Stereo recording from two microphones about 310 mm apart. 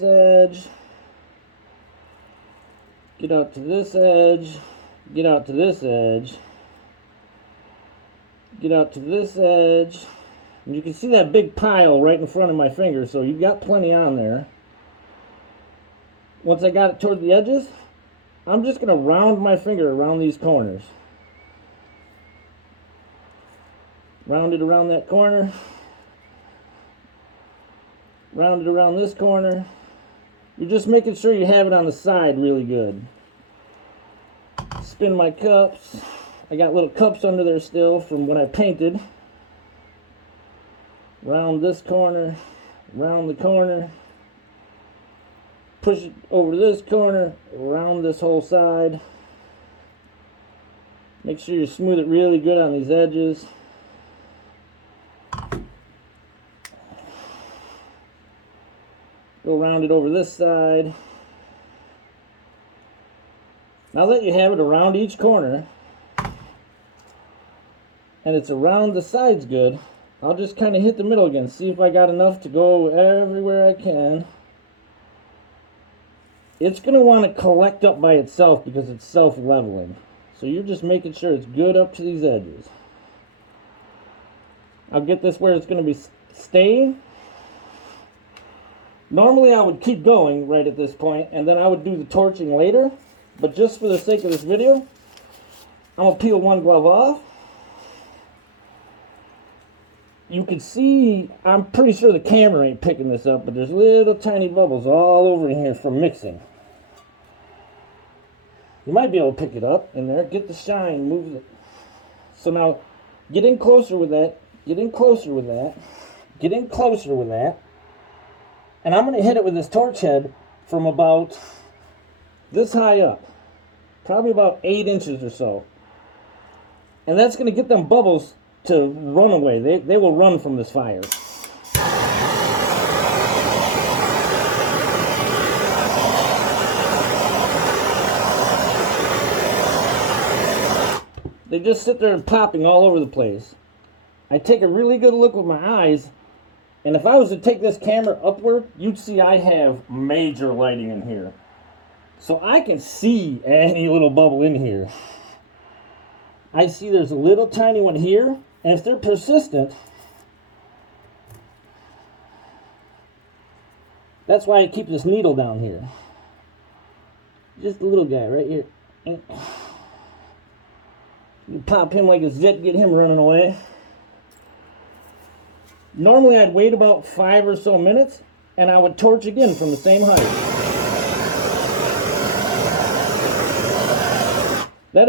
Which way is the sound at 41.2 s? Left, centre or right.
Right.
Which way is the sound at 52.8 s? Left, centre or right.
Centre.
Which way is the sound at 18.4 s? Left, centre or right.
Right.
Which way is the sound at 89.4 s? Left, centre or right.
Right.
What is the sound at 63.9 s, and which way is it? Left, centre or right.
Speech, centre.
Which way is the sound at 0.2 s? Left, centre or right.
Right.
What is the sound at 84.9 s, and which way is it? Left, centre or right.
Speech, right.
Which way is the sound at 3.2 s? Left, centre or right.
Right.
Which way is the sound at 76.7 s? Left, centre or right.
Centre.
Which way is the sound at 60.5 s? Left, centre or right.
Right.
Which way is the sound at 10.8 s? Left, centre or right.
Centre.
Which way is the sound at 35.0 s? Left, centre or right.
Right.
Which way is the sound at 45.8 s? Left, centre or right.
Centre.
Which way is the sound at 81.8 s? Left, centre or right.
Right.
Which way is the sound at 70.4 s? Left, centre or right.
Centre.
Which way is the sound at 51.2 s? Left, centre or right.
Centre.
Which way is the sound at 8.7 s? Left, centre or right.
Right.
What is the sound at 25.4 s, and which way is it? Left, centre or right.
Speech, centre.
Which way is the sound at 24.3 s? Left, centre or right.
Right.